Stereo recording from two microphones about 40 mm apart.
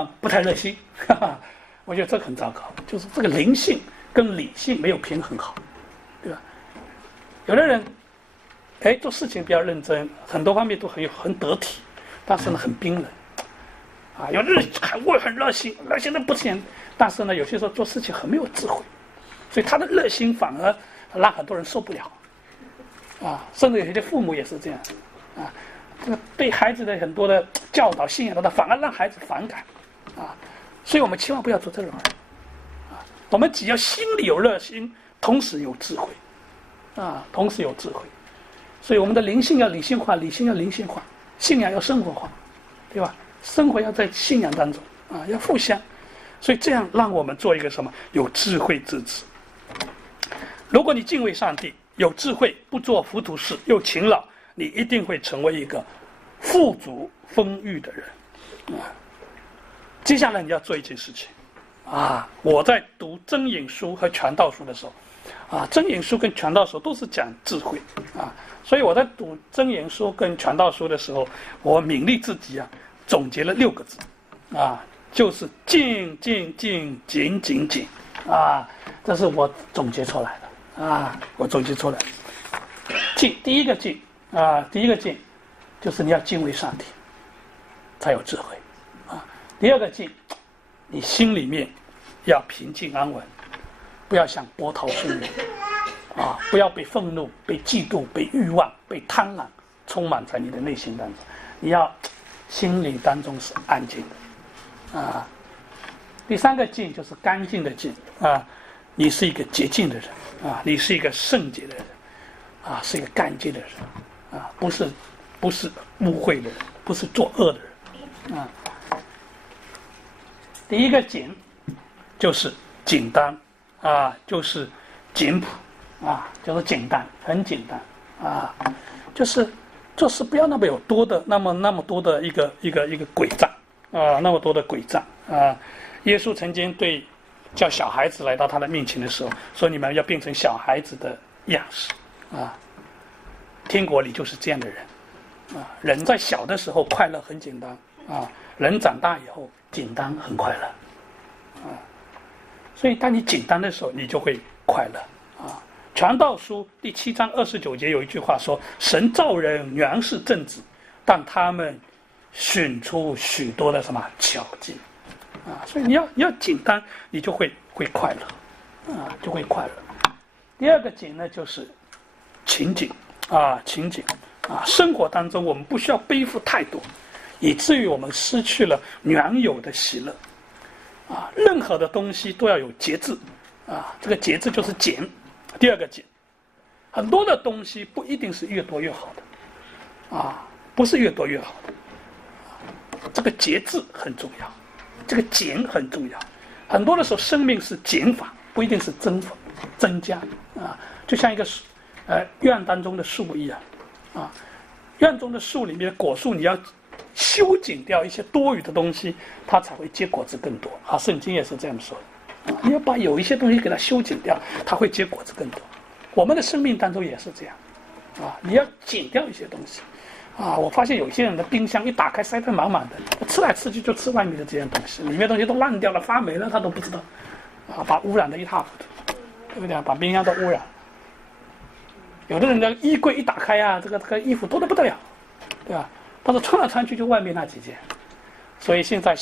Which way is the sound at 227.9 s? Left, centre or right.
Centre.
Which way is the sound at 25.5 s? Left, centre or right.
Centre.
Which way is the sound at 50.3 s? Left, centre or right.
Centre.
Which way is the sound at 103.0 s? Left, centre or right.
Left.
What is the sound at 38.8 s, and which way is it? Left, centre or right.
Speech, centre.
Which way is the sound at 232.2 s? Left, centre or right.
Centre.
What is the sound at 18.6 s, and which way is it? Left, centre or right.
Speech, centre.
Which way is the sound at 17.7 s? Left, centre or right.
Left.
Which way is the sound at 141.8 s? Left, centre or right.
Centre.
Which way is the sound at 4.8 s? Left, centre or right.
Centre.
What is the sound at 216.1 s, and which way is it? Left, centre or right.
Speech, centre.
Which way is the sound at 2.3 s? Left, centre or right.
Left.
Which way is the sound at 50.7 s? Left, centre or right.
Left.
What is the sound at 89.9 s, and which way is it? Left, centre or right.
Speech, left.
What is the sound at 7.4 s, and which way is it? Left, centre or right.
Speech, centre.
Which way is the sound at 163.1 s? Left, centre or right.
Centre.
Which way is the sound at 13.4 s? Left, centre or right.
Left.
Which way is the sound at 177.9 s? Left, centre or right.
Centre.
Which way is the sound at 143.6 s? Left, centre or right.
Centre.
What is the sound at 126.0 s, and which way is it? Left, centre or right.
Speech, centre.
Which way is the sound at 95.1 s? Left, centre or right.
Centre.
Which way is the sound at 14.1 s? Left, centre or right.
Centre.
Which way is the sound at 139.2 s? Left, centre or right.
Centre.